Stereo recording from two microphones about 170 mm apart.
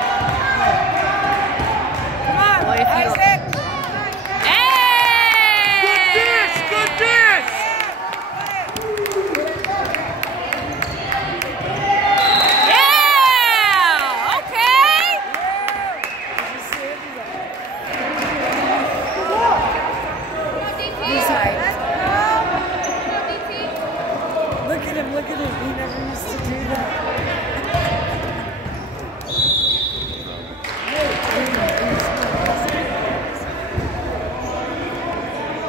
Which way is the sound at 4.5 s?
5° left (ahead or behind).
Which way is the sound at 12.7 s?
Centre (ahead or behind).